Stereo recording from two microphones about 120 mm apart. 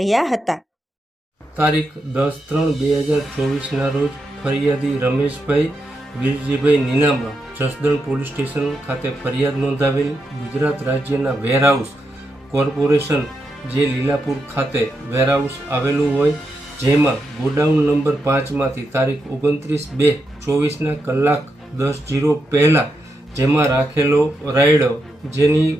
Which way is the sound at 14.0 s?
15° right (ahead or behind).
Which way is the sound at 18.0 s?
20° right (ahead or behind).